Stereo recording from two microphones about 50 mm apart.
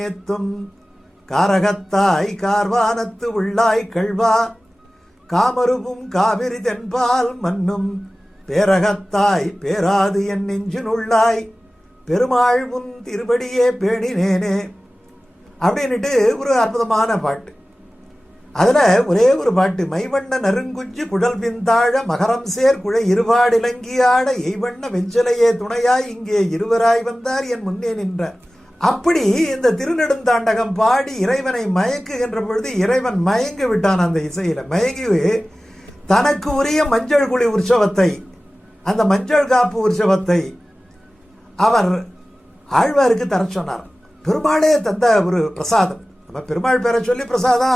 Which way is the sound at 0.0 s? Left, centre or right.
Centre.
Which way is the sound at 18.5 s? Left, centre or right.
Centre.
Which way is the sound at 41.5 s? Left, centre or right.
Centre.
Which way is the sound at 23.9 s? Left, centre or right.
Centre.